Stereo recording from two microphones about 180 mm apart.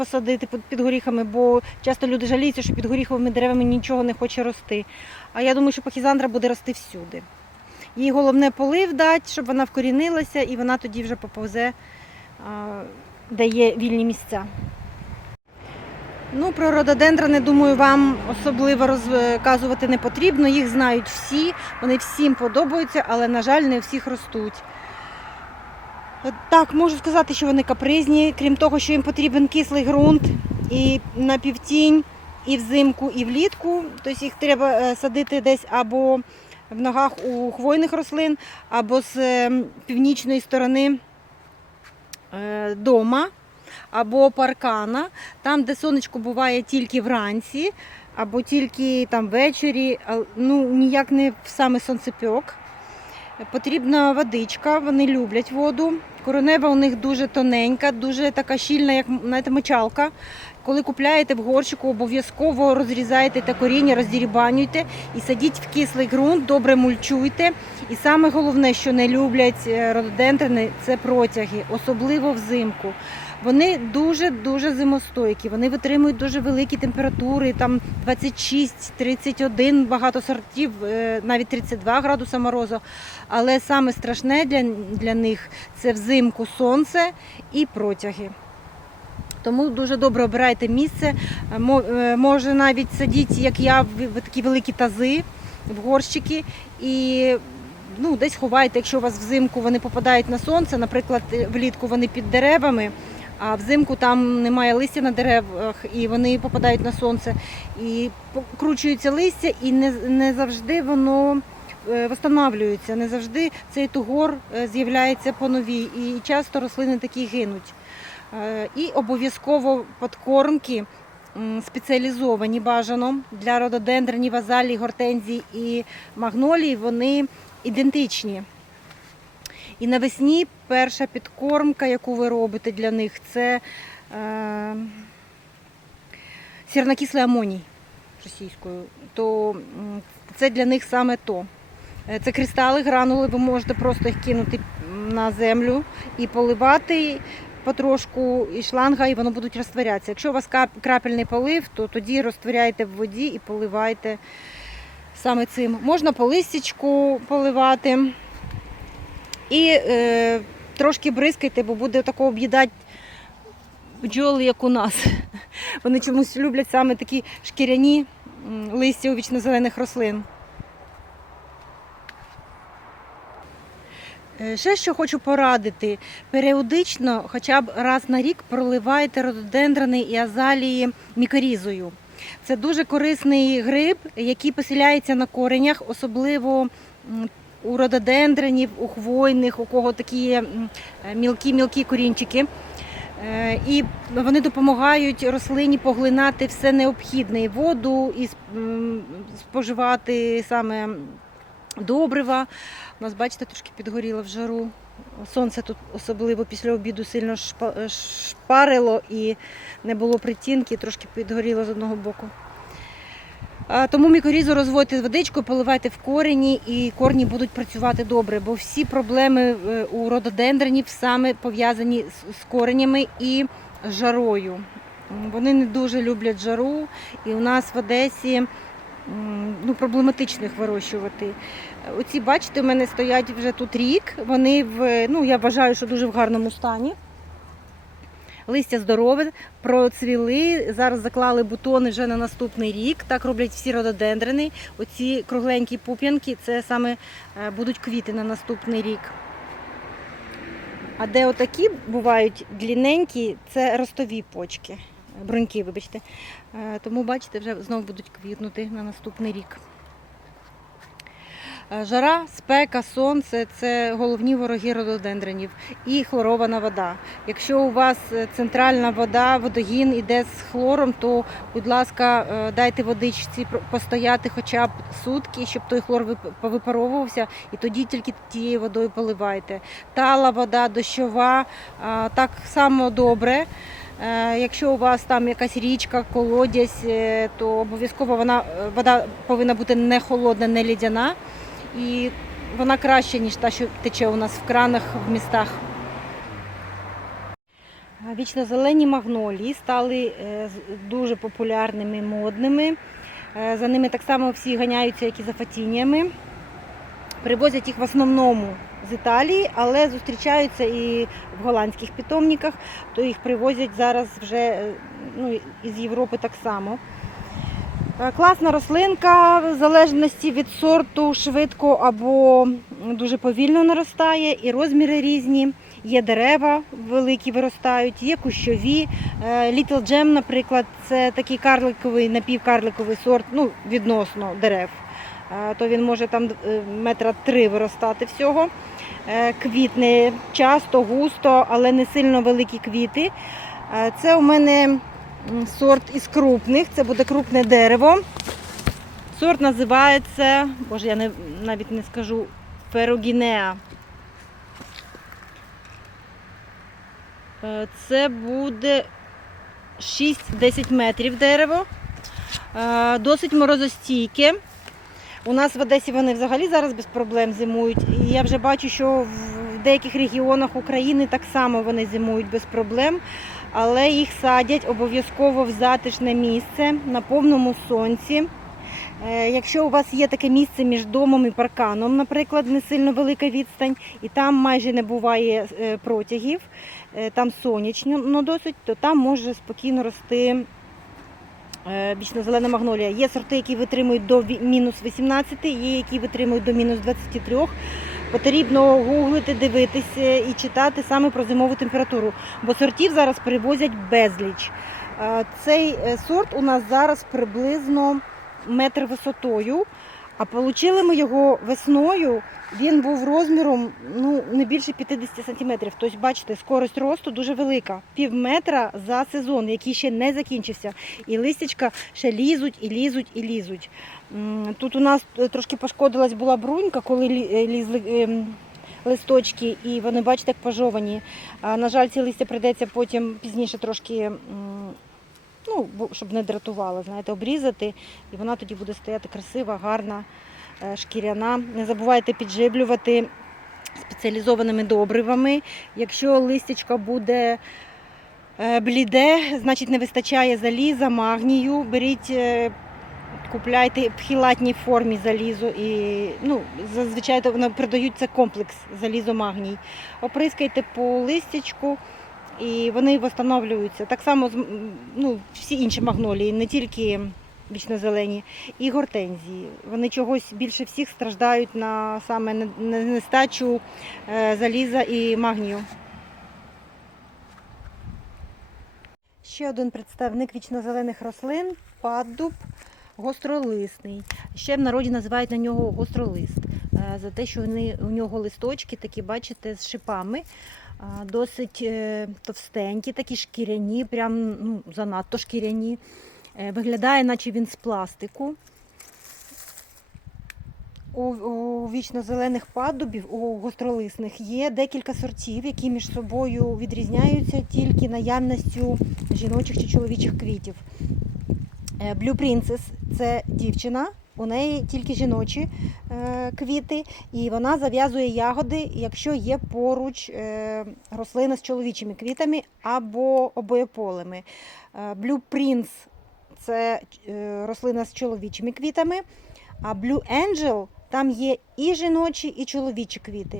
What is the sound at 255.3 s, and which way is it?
Speech, centre (ahead or behind).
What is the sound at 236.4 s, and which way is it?
A woman's voice, 20° right (ahead or behind).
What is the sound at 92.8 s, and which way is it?
Speech, centre (ahead or behind).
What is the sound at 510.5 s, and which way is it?
Speech, 10° right (ahead or behind).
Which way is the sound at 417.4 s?
10° right (ahead or behind).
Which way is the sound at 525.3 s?
15° right (ahead or behind).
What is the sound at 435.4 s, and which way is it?
Speech, 10° right (ahead or behind).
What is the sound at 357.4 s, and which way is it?
Speech, centre (ahead or behind).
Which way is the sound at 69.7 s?
5° right (ahead or behind).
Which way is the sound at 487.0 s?
10° right (ahead or behind).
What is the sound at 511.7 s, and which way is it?
Speech, 15° right (ahead or behind).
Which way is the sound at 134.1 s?
10° right (ahead or behind).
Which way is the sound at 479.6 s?
Centre (ahead or behind).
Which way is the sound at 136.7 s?
5° right (ahead or behind).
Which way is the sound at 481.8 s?
20° right (ahead or behind).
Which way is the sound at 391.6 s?
10° right (ahead or behind).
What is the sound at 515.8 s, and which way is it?
Speech, 5° right (ahead or behind).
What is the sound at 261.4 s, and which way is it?
Speech, centre (ahead or behind).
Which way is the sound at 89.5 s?
15° right (ahead or behind).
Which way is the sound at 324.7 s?
10° right (ahead or behind).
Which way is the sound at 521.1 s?
20° right (ahead or behind).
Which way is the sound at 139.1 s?
5° right (ahead or behind).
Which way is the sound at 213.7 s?
5° right (ahead or behind).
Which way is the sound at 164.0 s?
5° left (ahead or behind).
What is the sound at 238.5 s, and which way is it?
Speech, 5° right (ahead or behind).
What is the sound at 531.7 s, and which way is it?
Speech, 5° right (ahead or behind).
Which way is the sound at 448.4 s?
Centre (ahead or behind).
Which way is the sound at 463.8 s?
5° right (ahead or behind).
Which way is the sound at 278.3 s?
5° right (ahead or behind).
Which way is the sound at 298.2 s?
5° right (ahead or behind).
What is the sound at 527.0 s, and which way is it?
Speech, 5° right (ahead or behind).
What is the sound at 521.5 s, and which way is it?
Speech, 5° right (ahead or behind).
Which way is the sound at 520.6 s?
5° right (ahead or behind).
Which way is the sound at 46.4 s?
Centre (ahead or behind).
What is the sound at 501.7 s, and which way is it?
Speech, 20° right (ahead or behind).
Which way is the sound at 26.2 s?
Centre (ahead or behind).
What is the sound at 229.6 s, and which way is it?
Speech, 5° right (ahead or behind).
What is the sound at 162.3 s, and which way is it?
Speech, 5° right (ahead or behind).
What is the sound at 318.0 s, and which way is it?
Speech, 10° right (ahead or behind).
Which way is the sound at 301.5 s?
10° right (ahead or behind).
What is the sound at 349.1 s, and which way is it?
Speech, 5° right (ahead or behind).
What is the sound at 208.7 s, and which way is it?
Speech, 5° right (ahead or behind).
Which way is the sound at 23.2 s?
Centre (ahead or behind).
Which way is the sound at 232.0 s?
5° right (ahead or behind).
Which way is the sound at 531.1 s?
20° right (ahead or behind).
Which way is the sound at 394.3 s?
10° right (ahead or behind).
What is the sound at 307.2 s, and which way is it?
Speech, 15° right (ahead or behind).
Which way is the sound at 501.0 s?
15° right (ahead or behind).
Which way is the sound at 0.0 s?
5° left (ahead or behind).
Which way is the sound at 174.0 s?
Centre (ahead or behind).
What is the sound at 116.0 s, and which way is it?
Speech, 5° right (ahead or behind).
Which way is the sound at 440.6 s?
5° right (ahead or behind).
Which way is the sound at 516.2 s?
20° right (ahead or behind).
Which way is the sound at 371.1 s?
10° right (ahead or behind).